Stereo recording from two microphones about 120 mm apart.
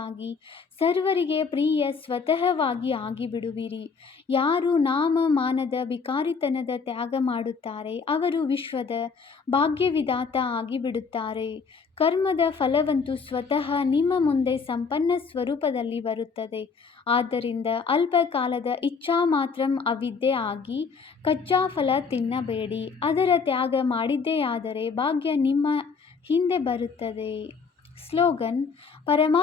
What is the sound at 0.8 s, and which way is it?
A woman's voice, 50° left (ahead or behind).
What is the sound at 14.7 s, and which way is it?
A woman's voice, 45° left (ahead or behind).